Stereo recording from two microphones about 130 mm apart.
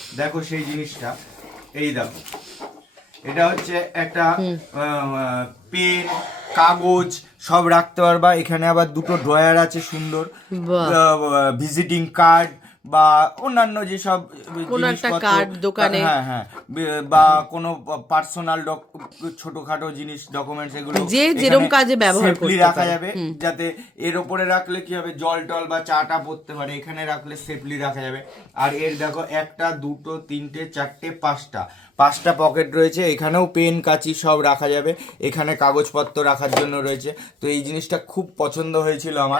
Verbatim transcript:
দেখো সেই জিনিসটা, এই দেখো এটা হচ্ছে একটা পেন কাগজ সব রাখতে পারবা। এখানে আবার দুটো ড্রয়ার আছে সুন্দর, ভিজিটিং কার্ড বা অন্যান্য যেসব হ্যাঁ হ্যাঁ বা কোনো পার্সোনাল ছোটখাটো জিনিস ডকুমেন্টস এগুলো যে যেরকম কাজে ব্যবহার করতে রাখা যাবে, যাতে এর উপরে রাখলে কি হবে জল টল বা চাটা পড়তে পারে, এখানে রাখলে সেফলি রাখা যাবে। আর এর দেখো একটা দুটো তিনটে চারটে পাঁচটা পাঁচটা পকেট রয়েছে, এখানেও পেন কাঁচি সব রাখা যাবে, এখানে কাগজপত্র রাখার জন্য রয়েছে। তো এই জিনিসটা খুব পছন্দ হয়েছিল আমার।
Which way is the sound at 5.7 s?
5° right (ahead or behind).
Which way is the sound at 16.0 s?
15° left (ahead or behind).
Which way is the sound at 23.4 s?
20° left (ahead or behind).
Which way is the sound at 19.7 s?
15° left (ahead or behind).